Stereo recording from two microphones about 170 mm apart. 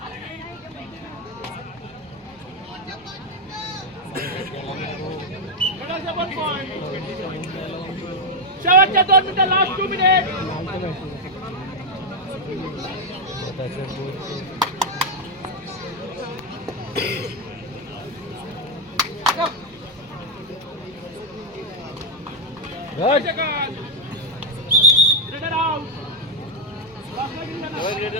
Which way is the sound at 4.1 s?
60° right (ahead or behind).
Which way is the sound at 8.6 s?
55° right (ahead or behind).